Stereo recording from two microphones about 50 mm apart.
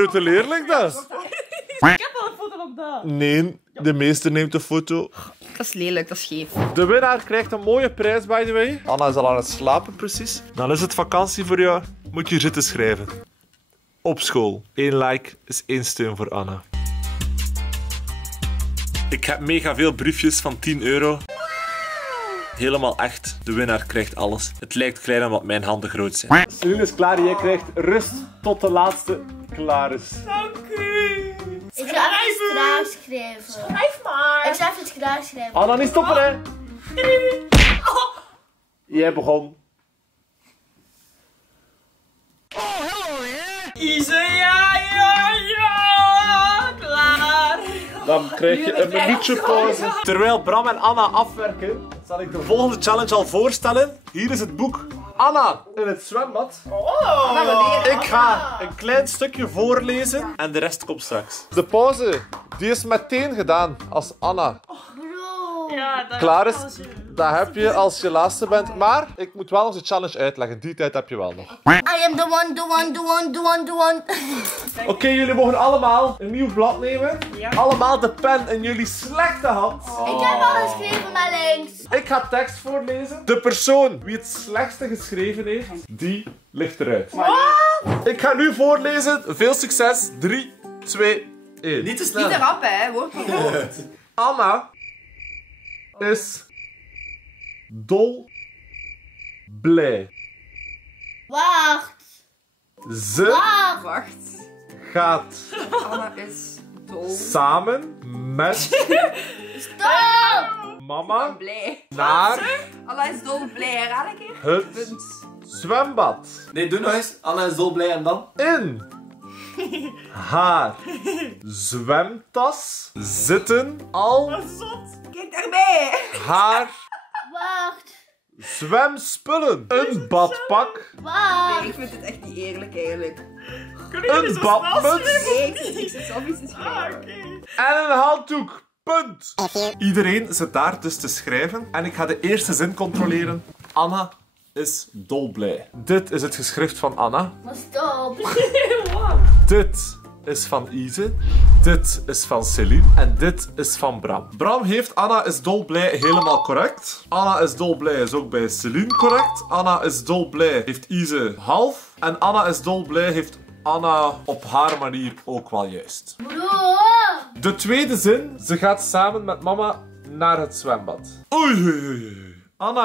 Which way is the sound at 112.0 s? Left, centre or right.
Centre.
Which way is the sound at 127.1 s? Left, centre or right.
Centre.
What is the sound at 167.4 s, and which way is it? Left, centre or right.
Speech, centre.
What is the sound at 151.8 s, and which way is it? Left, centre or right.
Speech, centre.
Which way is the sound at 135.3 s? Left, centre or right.
Centre.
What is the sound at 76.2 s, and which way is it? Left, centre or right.
Speech, right.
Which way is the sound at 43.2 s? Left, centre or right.
Centre.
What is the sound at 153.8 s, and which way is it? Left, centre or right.
Speech, right.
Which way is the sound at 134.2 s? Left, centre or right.
Centre.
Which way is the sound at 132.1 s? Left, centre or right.
Left.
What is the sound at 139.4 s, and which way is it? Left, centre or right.
Speech, centre.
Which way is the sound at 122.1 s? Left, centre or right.
Centre.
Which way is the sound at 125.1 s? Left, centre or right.
Left.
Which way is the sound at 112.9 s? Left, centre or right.
Centre.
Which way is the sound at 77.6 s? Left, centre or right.
Centre.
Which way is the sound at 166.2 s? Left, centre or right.
Right.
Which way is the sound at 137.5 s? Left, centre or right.
Right.